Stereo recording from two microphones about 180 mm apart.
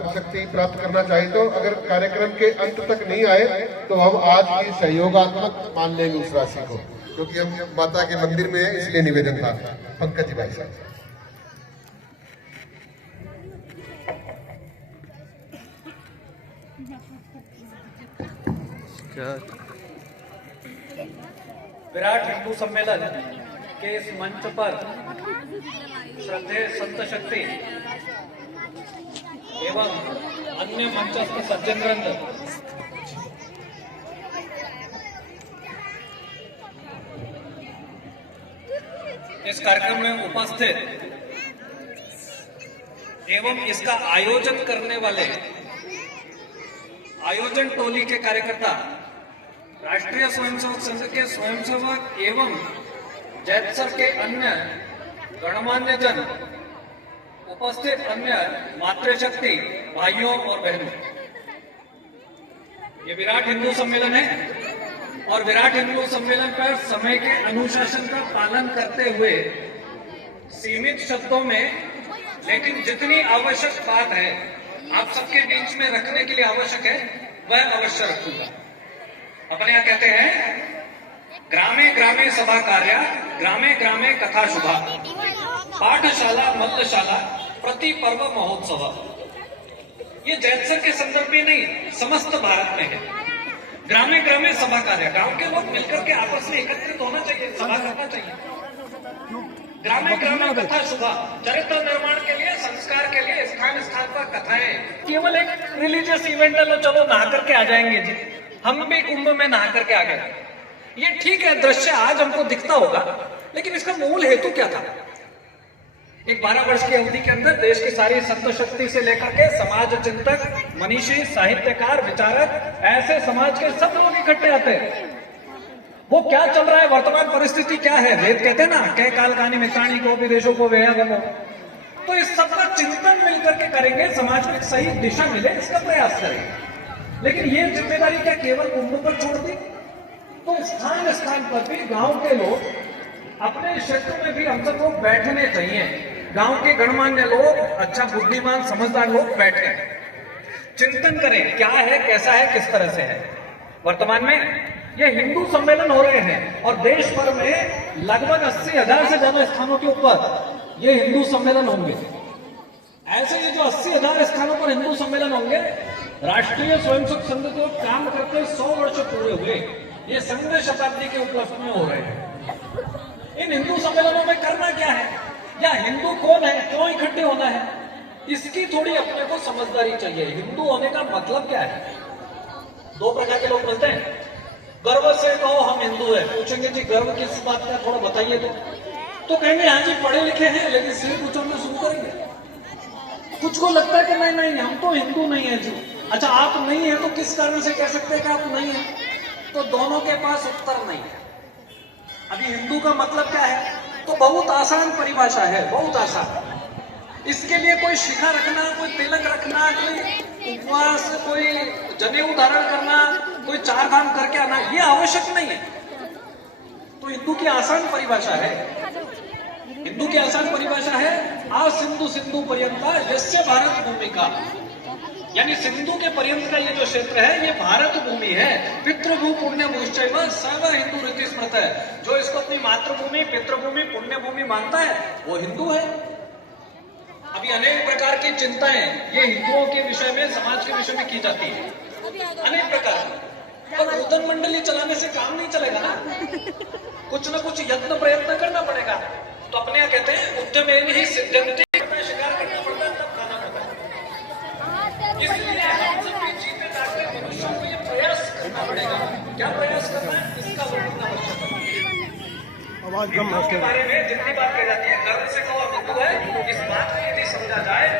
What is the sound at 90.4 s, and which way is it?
Speech, 60° right (ahead or behind).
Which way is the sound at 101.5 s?
45° right (ahead or behind).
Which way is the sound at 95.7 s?
65° right (ahead or behind).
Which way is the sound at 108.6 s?
Centre (ahead or behind).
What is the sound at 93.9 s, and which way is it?
A man's voice, 90° right.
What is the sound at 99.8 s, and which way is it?
A man's voice, 50° right (ahead or behind).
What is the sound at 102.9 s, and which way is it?
Speech, 60° right (ahead or behind).